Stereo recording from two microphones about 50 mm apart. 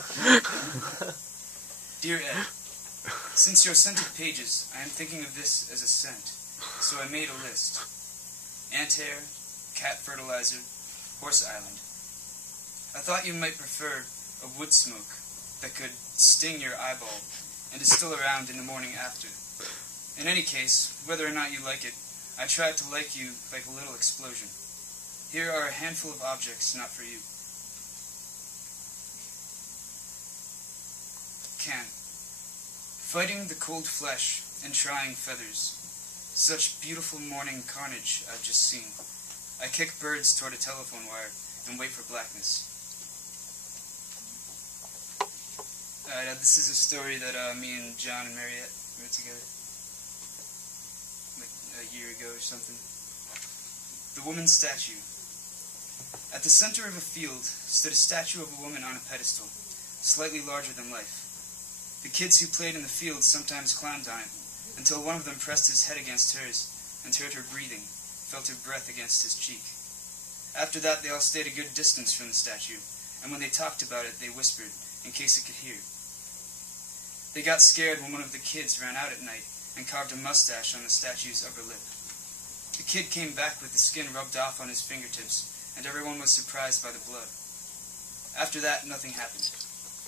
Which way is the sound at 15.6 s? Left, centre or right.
Centre.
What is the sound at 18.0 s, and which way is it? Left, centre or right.
Speech, centre.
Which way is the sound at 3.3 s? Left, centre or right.
Right.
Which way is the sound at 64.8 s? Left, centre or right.
Centre.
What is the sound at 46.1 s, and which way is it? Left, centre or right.
Speech, centre.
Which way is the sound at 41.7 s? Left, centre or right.
Centre.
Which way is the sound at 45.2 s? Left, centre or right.
Centre.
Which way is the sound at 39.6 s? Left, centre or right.
Right.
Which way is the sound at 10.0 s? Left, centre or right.
Centre.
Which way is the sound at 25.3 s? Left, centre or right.
Centre.